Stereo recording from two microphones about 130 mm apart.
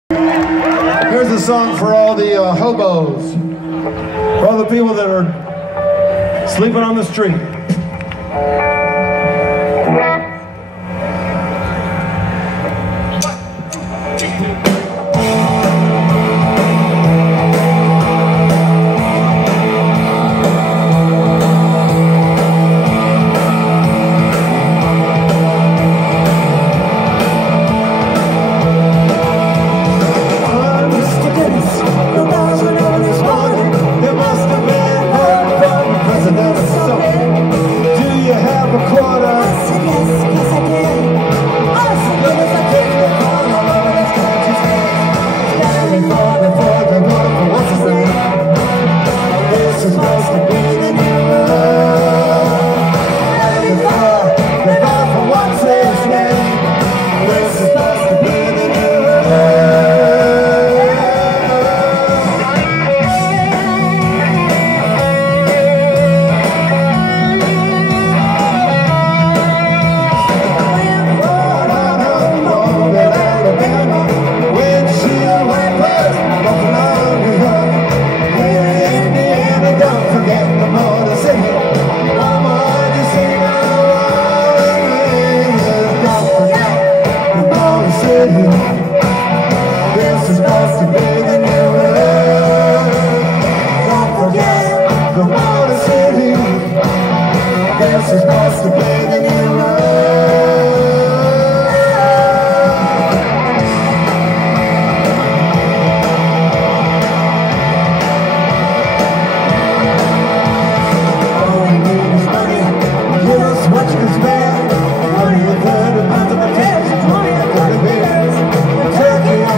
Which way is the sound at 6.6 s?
30° left (ahead or behind).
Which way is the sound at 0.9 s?
30° left (ahead or behind).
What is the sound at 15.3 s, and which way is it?
Music, 25° left (ahead or behind).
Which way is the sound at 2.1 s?
30° left (ahead or behind).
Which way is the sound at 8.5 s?
15° left (ahead or behind).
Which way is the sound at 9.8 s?
25° left (ahead or behind).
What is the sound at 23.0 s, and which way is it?
Music, centre (ahead or behind).